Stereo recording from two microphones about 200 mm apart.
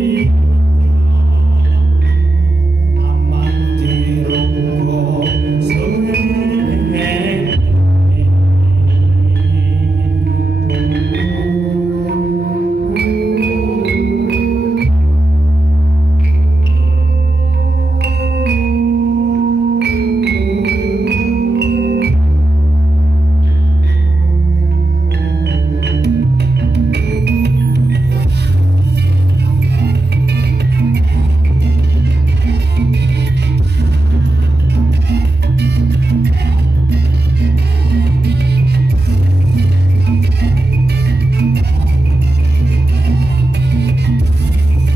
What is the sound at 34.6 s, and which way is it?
Music, 55° right (ahead or behind).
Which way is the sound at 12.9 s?
55° right (ahead or behind).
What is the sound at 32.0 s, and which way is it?
Music, 60° right (ahead or behind).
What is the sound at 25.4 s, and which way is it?
Music, 55° right (ahead or behind).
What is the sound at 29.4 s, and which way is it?
Music, 55° right (ahead or behind).